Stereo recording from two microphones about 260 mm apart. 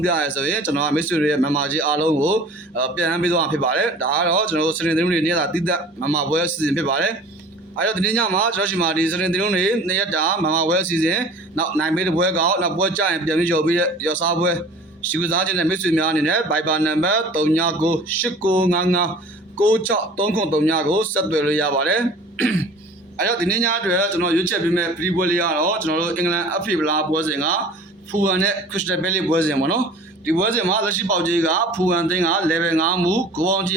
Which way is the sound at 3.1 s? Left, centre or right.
Centre.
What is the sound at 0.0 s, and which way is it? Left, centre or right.
Speech, centre.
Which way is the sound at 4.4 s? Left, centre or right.
Centre.